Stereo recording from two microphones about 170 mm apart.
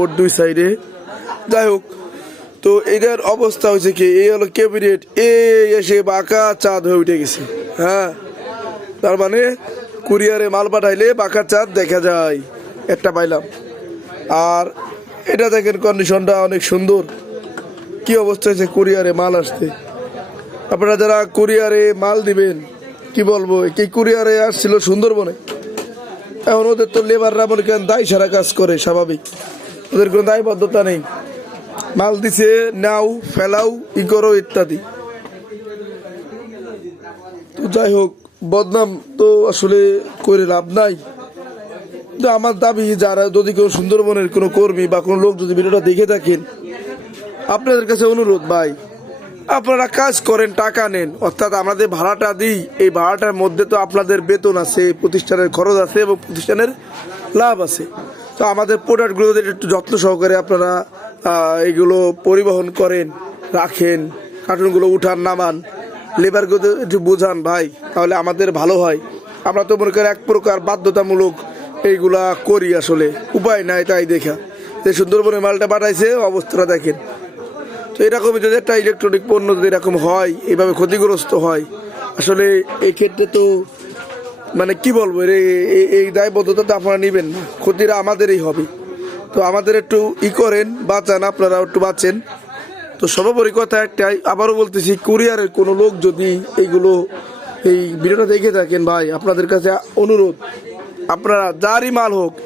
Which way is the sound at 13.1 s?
25° left (ahead or behind).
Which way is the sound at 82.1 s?
10° left (ahead or behind).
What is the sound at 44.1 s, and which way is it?
A man's voice, 10° left (ahead or behind).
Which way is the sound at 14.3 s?
Centre (ahead or behind).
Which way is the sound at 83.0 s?
55° left (ahead or behind).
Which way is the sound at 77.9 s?
Centre (ahead or behind).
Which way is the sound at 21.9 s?
25° left (ahead or behind).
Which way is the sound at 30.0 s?
5° right (ahead or behind).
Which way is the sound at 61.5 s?
10° left (ahead or behind).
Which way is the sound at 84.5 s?
5° left (ahead or behind).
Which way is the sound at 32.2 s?
10° left (ahead or behind).